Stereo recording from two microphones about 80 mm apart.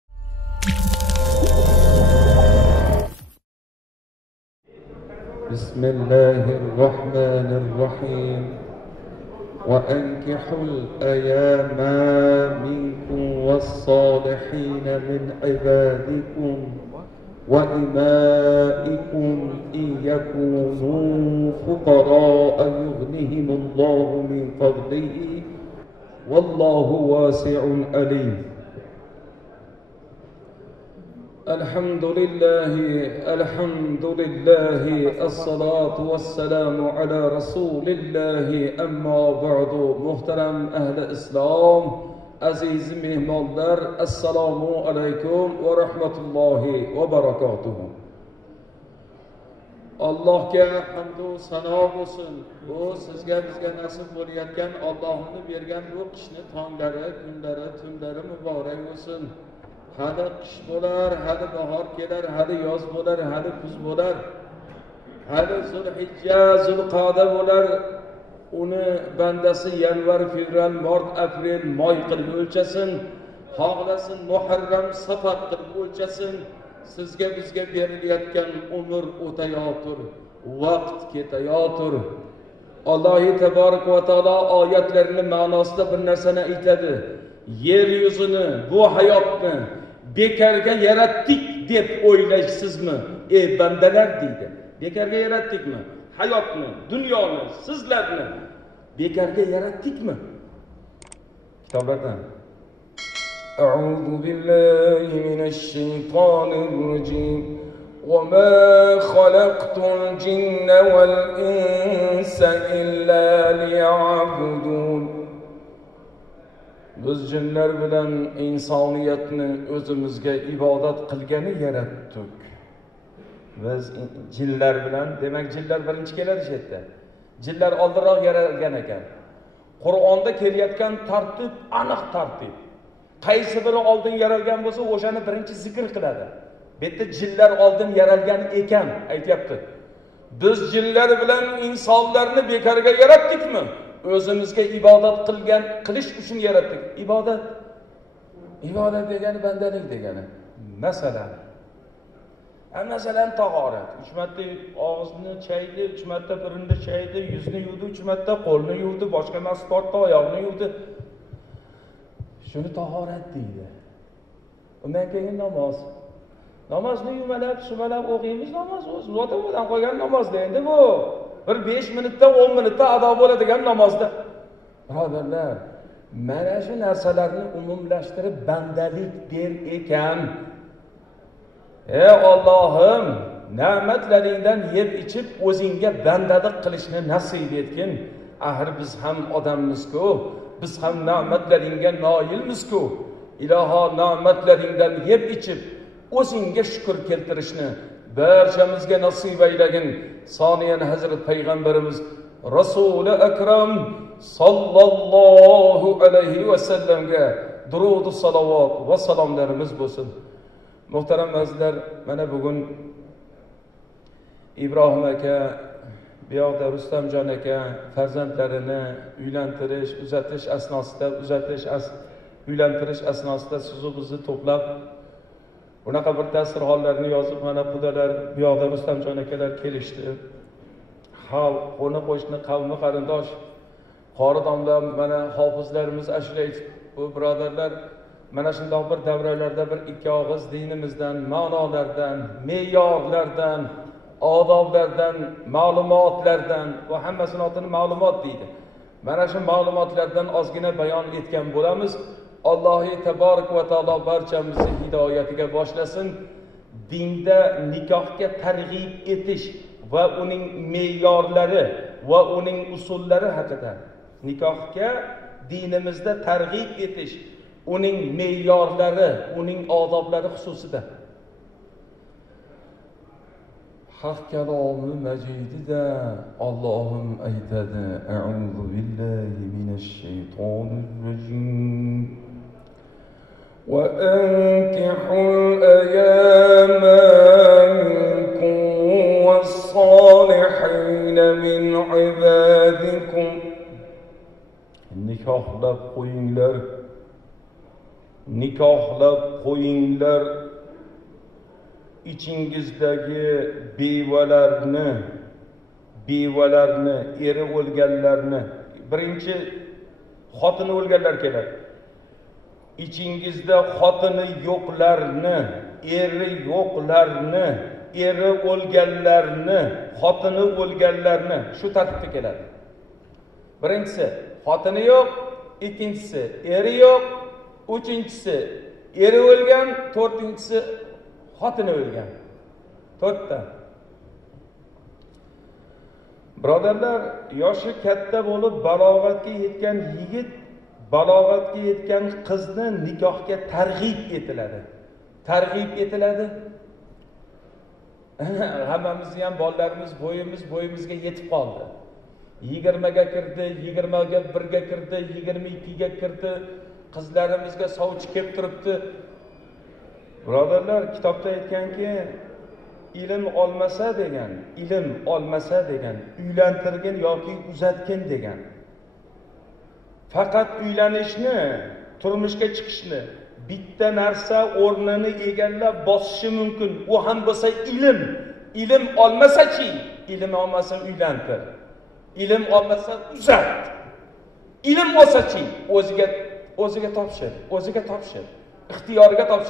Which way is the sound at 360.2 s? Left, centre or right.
Left.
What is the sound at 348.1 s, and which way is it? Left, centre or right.
A man's voice, left.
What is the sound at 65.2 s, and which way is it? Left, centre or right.
A man's voice, left.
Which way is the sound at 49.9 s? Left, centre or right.
Left.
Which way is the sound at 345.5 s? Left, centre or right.
Left.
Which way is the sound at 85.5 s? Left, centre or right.
Left.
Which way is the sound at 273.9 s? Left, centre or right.
Left.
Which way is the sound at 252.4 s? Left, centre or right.
Left.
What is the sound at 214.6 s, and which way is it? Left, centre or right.
A man's voice, left.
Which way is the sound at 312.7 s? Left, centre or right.
Left.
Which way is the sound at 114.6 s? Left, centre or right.
Left.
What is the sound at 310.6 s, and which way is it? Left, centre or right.
A man's voice, left.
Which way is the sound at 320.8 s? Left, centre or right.
Left.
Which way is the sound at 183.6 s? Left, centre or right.
Left.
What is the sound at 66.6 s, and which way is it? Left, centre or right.
A man's voice, left.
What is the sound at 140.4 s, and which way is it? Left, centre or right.
A man's voice, left.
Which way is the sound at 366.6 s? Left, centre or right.
Left.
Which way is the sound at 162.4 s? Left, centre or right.
Left.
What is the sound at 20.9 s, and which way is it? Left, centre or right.
Mantra, right.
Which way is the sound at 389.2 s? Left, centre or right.
Left.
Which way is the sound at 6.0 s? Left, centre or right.
Left.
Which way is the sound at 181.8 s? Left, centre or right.
Left.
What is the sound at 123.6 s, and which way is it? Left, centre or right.
Mantra, left.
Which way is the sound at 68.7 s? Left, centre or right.
Left.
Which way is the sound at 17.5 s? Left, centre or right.
Left.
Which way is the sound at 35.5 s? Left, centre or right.
Left.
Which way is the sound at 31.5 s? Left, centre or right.
Left.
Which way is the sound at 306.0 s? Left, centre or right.
Left.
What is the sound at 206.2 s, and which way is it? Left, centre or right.
A man's voice, left.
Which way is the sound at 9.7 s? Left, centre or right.
Left.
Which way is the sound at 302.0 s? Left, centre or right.
Left.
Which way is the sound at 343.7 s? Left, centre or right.
Left.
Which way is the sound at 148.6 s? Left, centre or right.
Left.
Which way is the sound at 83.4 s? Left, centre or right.
Left.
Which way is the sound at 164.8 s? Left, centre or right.
Left.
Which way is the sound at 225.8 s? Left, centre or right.
Left.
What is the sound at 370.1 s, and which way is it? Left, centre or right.
A man's voice, left.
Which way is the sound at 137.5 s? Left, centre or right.
Left.